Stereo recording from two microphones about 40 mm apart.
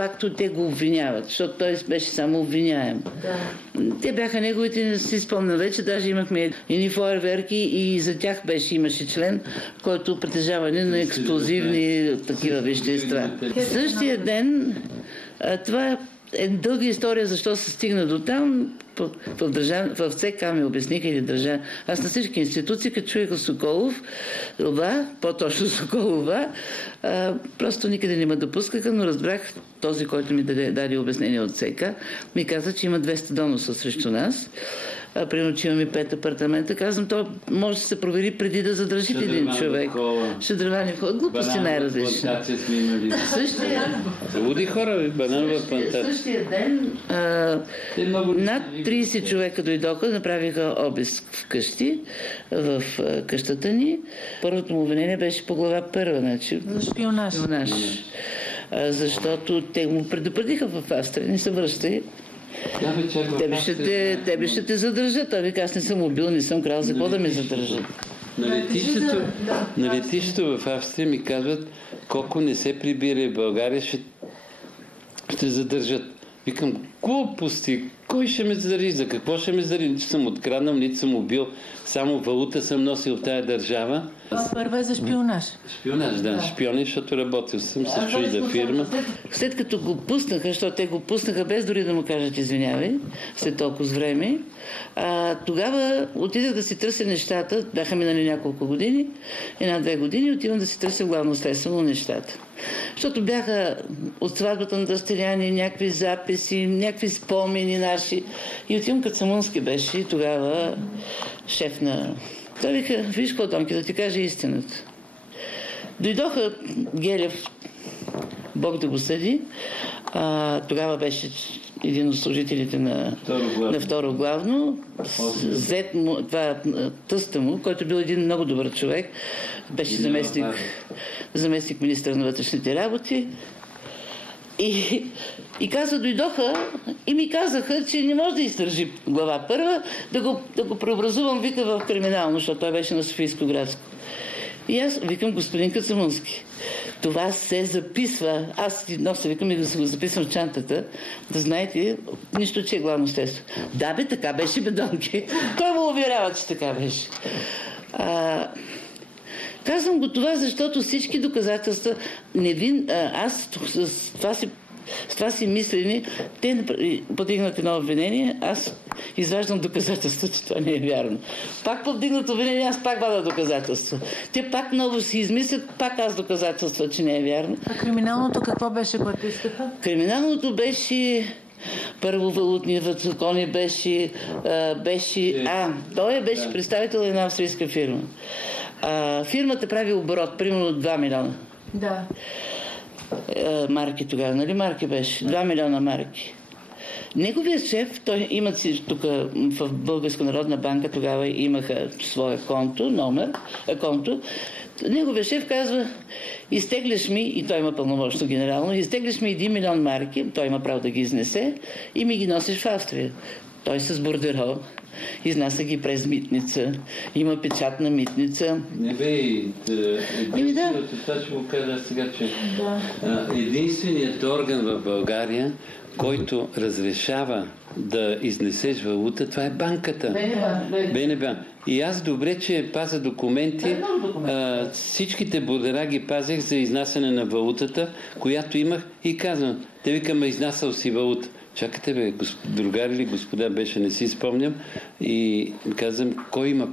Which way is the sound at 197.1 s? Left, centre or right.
Left.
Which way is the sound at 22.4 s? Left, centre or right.
Left.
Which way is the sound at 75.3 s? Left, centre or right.
Left.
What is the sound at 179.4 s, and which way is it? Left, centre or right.
Speech, left.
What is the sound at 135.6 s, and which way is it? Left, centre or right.
Speech, left.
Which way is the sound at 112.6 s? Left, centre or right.
Left.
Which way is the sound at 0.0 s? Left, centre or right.
Left.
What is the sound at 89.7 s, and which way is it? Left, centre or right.
A man's voice, left.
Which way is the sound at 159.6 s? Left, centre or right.
Left.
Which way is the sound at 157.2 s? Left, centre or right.
Left.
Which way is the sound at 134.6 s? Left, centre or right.
Left.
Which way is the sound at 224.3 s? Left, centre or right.
Left.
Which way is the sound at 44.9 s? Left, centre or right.
Left.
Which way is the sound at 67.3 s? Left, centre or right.
Left.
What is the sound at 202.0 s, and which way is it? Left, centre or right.
Speech, left.